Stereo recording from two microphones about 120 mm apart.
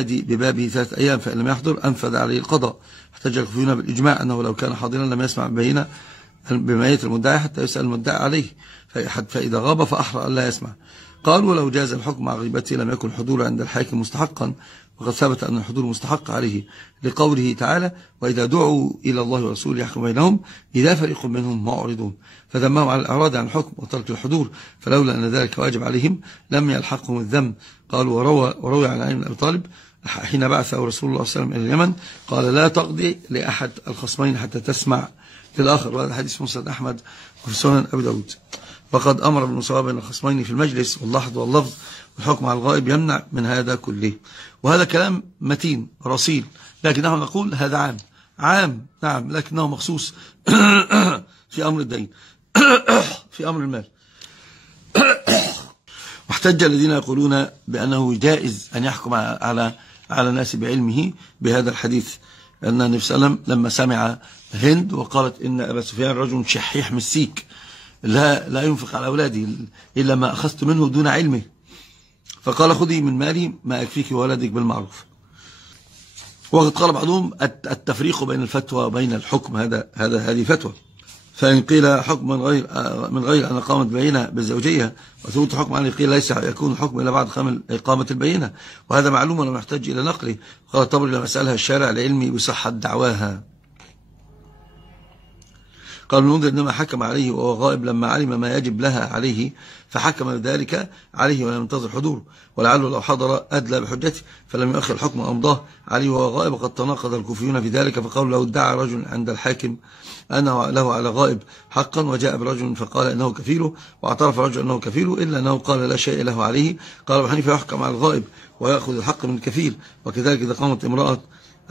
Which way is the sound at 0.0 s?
5° right (ahead or behind).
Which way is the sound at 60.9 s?
Centre (ahead or behind).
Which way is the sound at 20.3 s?
Centre (ahead or behind).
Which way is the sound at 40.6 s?
Centre (ahead or behind).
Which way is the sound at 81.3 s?
Centre (ahead or behind).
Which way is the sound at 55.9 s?
Centre (ahead or behind).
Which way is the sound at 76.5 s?
Centre (ahead or behind).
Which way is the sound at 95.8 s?
Centre (ahead or behind).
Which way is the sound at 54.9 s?
15° right (ahead or behind).